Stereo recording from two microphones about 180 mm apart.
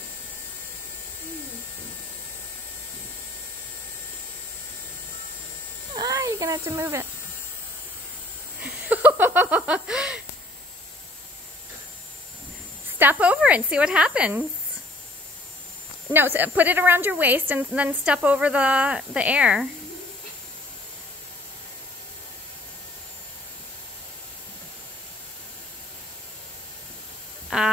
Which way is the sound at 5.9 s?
20° right (ahead or behind).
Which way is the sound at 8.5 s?
10° right (ahead or behind).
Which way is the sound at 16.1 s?
10° right (ahead or behind).